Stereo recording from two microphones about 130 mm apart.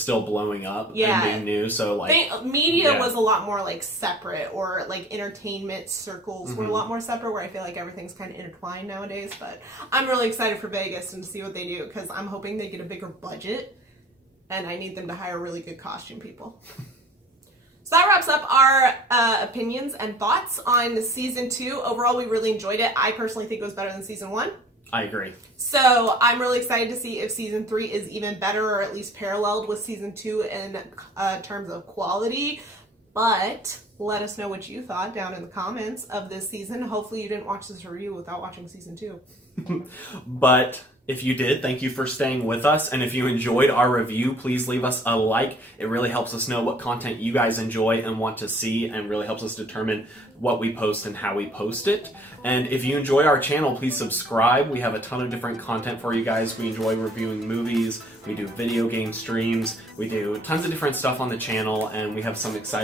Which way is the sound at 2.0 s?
20° right (ahead or behind).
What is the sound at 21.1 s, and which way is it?
A woman's voice, 25° right (ahead or behind).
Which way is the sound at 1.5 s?
15° left (ahead or behind).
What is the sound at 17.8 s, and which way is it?
A woman's voice, 20° right (ahead or behind).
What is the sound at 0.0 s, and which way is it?
Speech, 15° left (ahead or behind).